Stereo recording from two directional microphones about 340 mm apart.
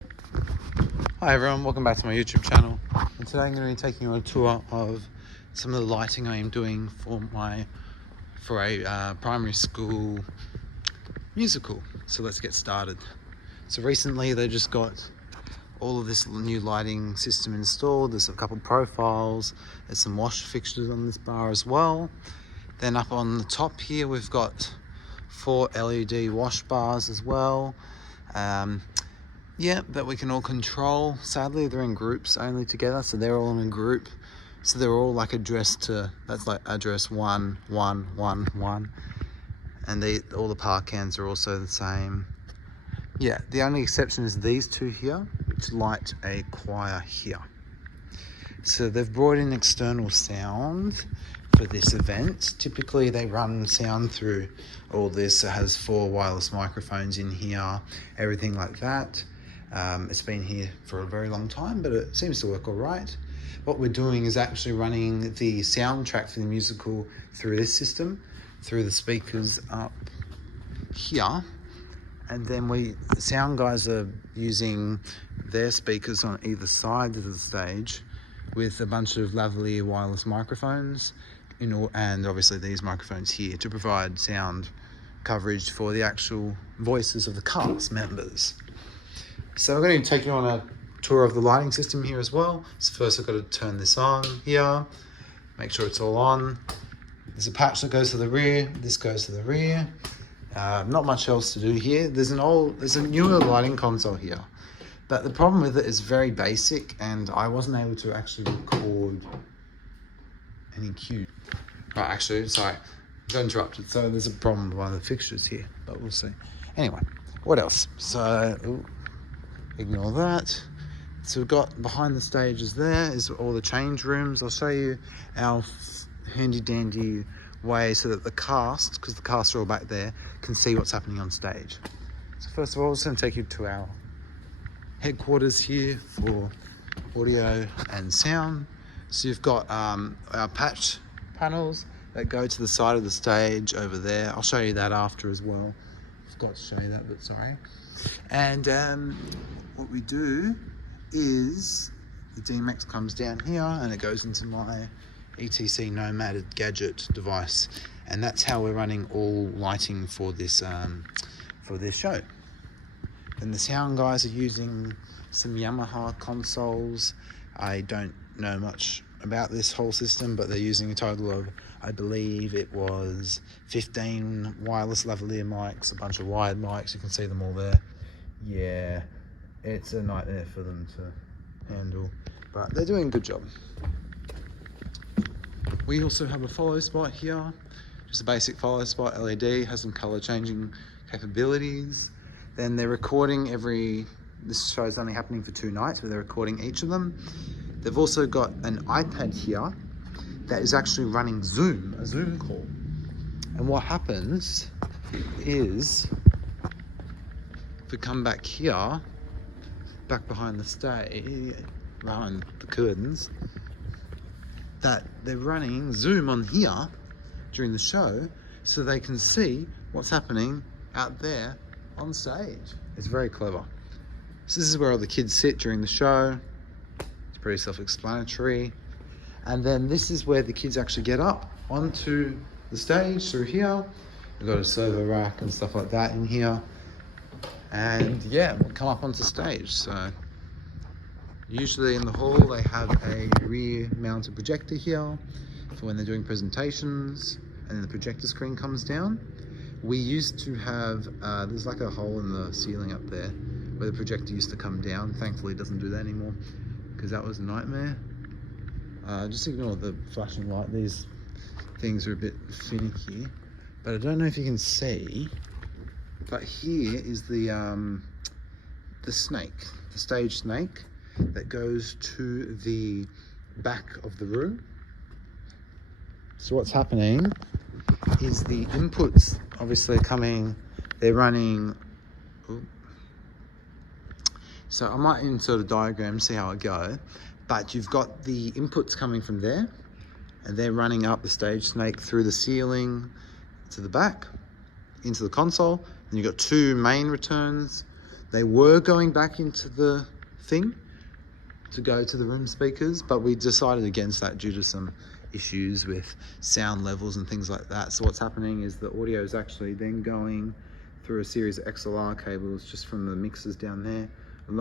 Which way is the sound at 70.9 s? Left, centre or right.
Centre.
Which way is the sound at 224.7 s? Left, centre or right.
Centre.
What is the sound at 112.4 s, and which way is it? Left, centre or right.
Speech, centre.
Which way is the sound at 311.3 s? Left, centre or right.
Centre.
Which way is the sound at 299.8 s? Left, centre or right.
Centre.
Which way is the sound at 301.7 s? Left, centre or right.
Centre.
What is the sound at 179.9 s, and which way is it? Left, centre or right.
Speech, centre.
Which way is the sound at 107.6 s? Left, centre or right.
Centre.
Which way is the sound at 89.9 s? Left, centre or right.
Centre.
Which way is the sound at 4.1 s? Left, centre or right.
Centre.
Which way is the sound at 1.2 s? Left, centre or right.
Centre.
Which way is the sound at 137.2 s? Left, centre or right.
Centre.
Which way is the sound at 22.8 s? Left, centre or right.
Centre.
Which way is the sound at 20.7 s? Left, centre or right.
Centre.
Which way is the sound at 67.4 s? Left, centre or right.
Centre.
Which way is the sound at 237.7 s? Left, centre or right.
Centre.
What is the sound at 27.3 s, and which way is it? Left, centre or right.
Speech, centre.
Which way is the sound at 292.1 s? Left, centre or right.
Centre.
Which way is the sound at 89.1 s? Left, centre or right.
Centre.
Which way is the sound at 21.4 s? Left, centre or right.
Centre.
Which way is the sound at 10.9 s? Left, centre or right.
Centre.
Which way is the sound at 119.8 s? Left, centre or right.
Centre.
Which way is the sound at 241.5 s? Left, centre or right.
Centre.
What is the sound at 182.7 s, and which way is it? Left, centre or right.
Speech, centre.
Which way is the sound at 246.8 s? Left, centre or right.
Centre.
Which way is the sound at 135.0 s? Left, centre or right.
Centre.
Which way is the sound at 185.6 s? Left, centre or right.
Centre.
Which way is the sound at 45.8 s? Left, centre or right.
Centre.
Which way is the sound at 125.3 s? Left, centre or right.
Centre.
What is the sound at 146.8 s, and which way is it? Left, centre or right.
Speech, left.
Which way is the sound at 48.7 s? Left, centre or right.
Centre.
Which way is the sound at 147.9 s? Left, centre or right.
Centre.